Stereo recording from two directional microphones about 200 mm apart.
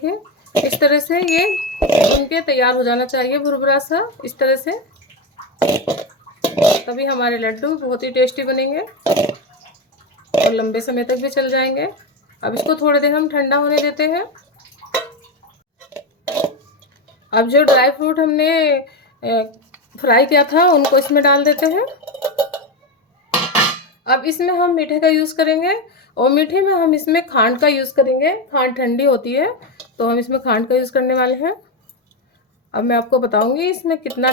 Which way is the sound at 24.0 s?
50° left (ahead or behind).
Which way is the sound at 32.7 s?
55° left (ahead or behind).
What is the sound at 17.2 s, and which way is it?
A woman's voice, 55° left (ahead or behind).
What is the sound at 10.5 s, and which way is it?
A woman's voice, 55° left (ahead or behind).